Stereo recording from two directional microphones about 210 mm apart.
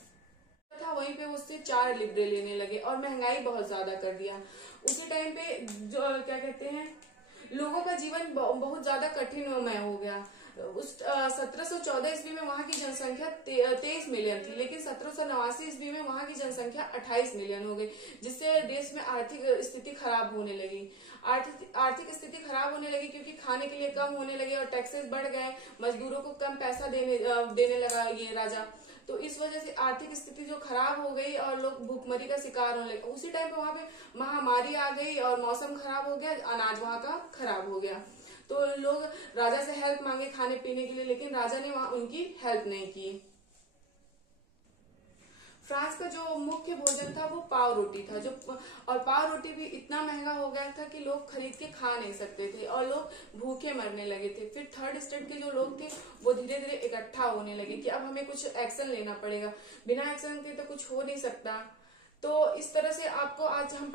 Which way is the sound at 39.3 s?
20° left (ahead or behind).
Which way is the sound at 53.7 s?
20° left (ahead or behind).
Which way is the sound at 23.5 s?
20° left (ahead or behind).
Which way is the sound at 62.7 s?
20° left (ahead or behind).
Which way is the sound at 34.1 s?
20° left (ahead or behind).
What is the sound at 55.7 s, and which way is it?
Speech, 20° left (ahead or behind).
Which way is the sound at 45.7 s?
20° left (ahead or behind).